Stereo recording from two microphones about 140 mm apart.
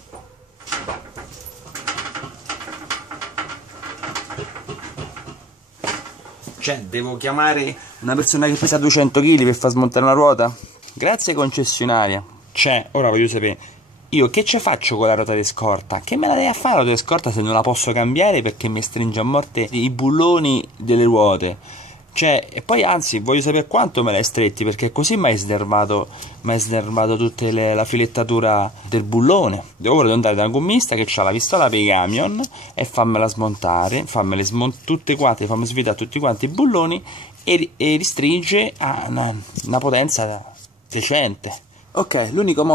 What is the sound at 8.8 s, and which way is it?
Speech, 30° left (ahead or behind).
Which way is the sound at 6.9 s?
15° left (ahead or behind).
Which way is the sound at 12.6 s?
60° left (ahead or behind).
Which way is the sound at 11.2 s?
30° left (ahead or behind).